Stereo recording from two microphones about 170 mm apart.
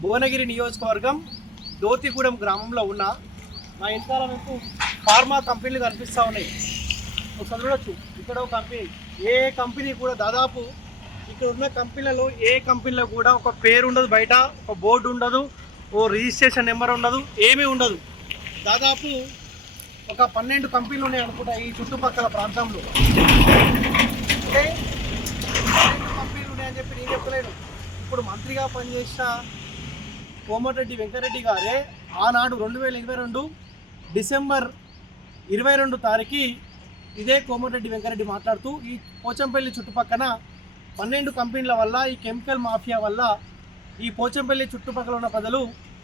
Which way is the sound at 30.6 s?
30° right (ahead or behind).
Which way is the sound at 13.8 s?
40° left (ahead or behind).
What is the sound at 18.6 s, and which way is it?
A child's voice, 90° right.